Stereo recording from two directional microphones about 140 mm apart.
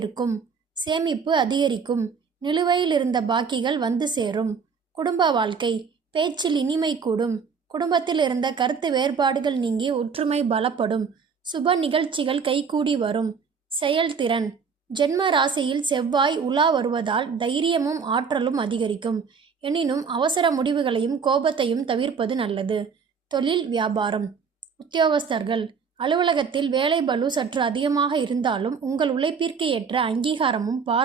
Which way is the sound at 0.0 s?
30° right (ahead or behind).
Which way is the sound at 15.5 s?
35° right (ahead or behind).